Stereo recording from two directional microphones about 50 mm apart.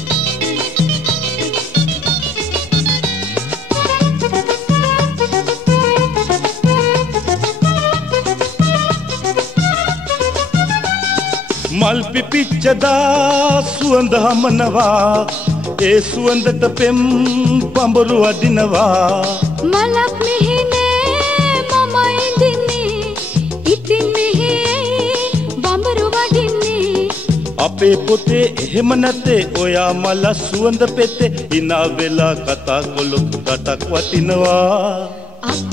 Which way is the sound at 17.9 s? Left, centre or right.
Right.